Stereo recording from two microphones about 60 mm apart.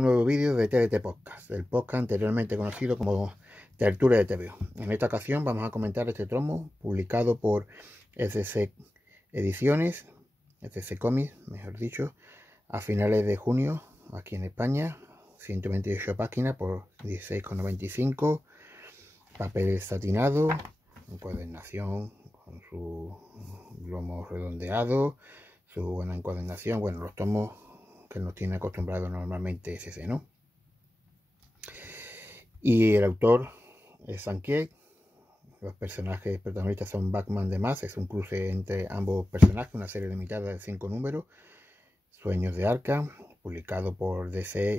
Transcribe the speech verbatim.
Un nuevo vídeo de T V T Podcast, el podcast anteriormente conocido como Tertulia de T V O. En esta ocasión vamos a comentar este tomo publicado por S C Ediciones, S C Comics, mejor dicho, a finales de junio aquí en España, ciento veintiocho páginas por dieciséis con noventa y cinco, papel satinado, encuadernación con su lomo redondeado, su buena encuadernación, bueno, los tomos que nos tiene acostumbrado normalmente S C, ¿no? Y el autor es Sankiet. Los personajes protagonistas son Batman de Más, es un cruce entre ambos personajes, una serie limitada de cinco números, Sueños de Arkham, publicado por D C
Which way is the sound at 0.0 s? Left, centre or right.
Centre.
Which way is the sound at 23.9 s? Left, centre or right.
Right.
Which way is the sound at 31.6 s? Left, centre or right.
Right.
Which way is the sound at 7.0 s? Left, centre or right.
Right.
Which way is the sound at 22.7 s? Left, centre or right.
Right.